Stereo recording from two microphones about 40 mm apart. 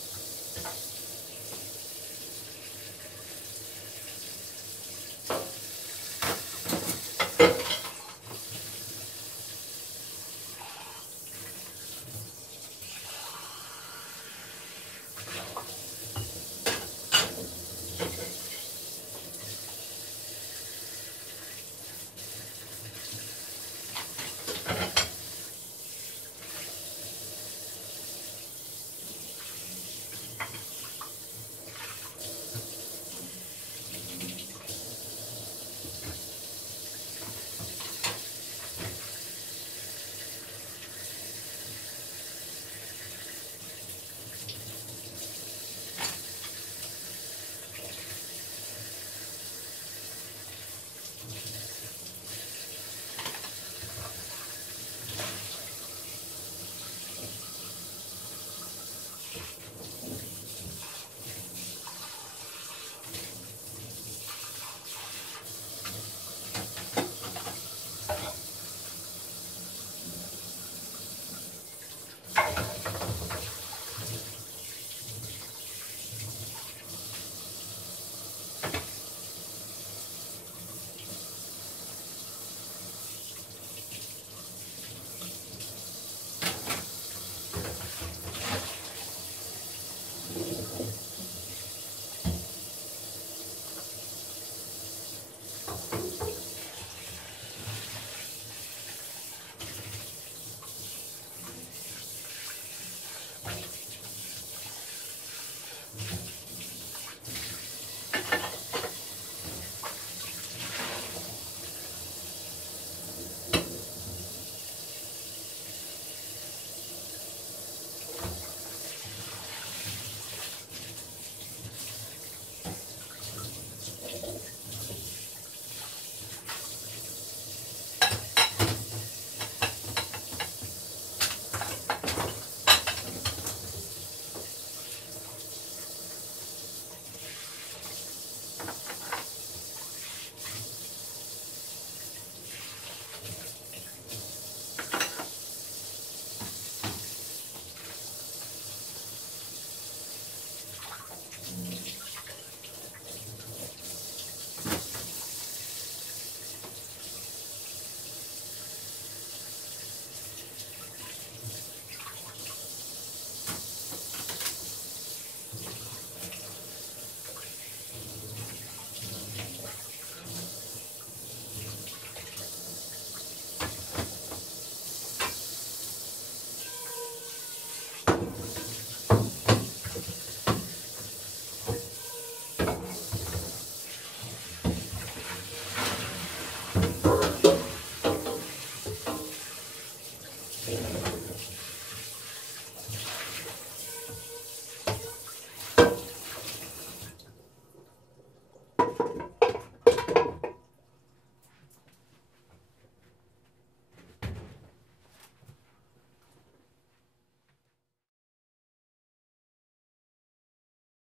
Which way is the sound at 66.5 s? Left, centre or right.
Centre.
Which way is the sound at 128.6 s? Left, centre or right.
Centre.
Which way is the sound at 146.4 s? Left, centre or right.
Centre.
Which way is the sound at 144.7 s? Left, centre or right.
Left.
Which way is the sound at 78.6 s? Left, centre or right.
Left.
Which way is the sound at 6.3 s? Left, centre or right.
Centre.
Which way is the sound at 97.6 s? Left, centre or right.
Centre.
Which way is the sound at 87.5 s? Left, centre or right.
Centre.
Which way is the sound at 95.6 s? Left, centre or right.
Centre.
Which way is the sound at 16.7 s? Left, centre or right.
Left.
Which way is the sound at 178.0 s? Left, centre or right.
Centre.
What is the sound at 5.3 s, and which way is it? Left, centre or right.
Frying, left.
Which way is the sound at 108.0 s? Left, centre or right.
Centre.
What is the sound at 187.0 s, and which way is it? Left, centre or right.
Music, centre.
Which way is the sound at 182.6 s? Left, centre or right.
Centre.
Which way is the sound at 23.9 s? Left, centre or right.
Centre.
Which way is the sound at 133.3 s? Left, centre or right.
Centre.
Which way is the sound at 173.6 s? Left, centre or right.
Left.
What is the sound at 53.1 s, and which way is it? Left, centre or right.
Stir, centre.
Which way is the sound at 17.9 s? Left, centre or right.
Centre.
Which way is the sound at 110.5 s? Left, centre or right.
Centre.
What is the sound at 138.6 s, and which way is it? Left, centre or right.
Hiss, centre.